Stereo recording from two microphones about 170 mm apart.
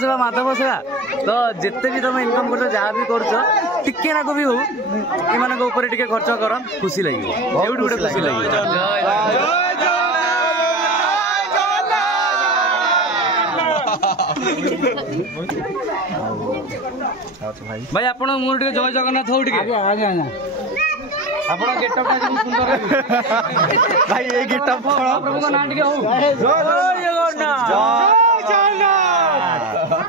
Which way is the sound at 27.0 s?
10° left (ahead or behind).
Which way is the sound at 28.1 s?
45° right (ahead or behind).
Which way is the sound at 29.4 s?
30° right (ahead or behind).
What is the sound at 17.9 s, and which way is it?
A man's voice, 30° left (ahead or behind).